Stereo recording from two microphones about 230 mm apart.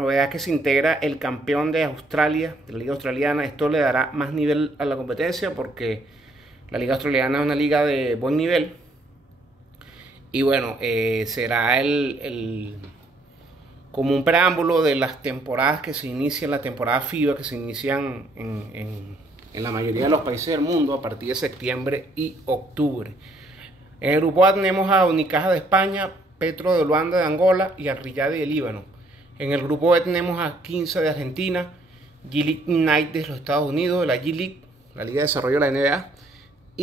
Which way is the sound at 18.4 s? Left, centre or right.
Centre.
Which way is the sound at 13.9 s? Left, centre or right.
Centre.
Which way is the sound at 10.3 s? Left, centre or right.
Centre.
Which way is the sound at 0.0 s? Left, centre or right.
Centre.